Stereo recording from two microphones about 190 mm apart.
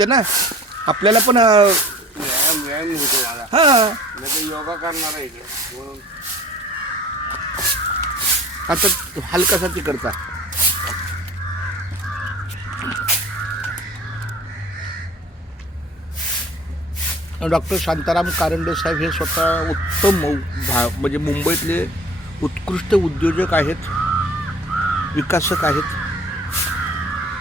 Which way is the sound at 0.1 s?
20° right (ahead or behind).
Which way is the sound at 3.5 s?
25° right (ahead or behind).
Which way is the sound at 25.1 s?
15° left (ahead or behind).